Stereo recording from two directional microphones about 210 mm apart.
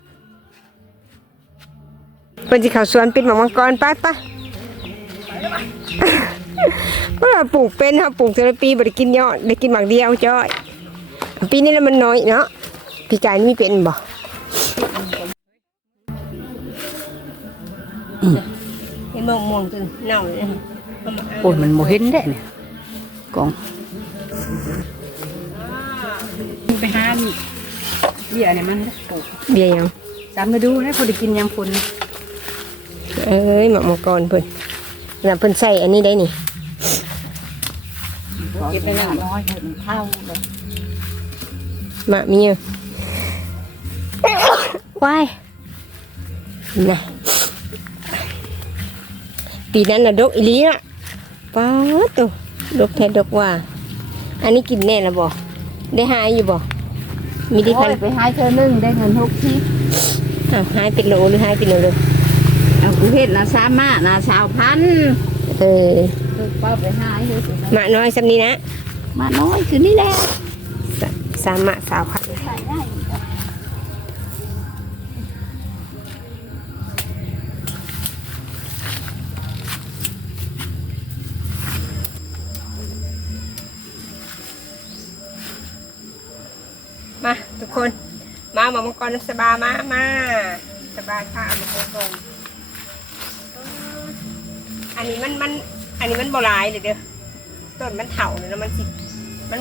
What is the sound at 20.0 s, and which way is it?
Speech, 35° left (ahead or behind).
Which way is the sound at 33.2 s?
30° right (ahead or behind).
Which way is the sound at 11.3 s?
20° right (ahead or behind).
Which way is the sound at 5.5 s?
10° right (ahead or behind).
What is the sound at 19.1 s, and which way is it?
Speech, 30° left (ahead or behind).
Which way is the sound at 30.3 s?
10° right (ahead or behind).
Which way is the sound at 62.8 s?
40° right (ahead or behind).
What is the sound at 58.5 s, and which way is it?
Speech, 40° right (ahead or behind).